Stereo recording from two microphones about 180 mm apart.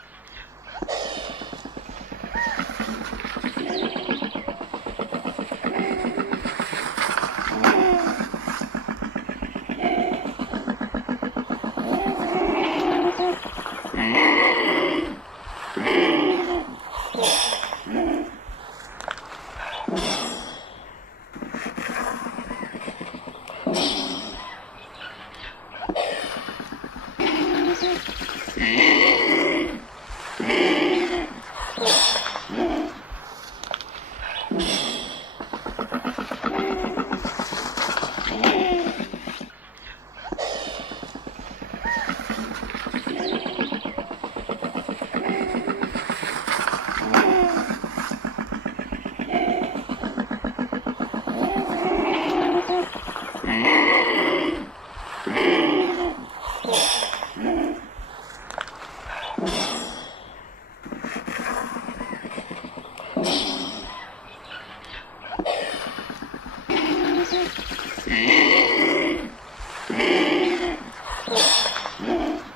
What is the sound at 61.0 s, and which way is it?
Vehicle, 70° left (ahead or behind).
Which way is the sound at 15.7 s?
Centre (ahead or behind).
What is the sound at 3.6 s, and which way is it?
Vehicle, 35° right (ahead or behind).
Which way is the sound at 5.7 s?
55° right (ahead or behind).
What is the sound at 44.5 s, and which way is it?
Vehicle, 30° right (ahead or behind).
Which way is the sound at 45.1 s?
50° right (ahead or behind).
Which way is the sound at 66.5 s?
90° left.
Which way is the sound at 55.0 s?
Centre (ahead or behind).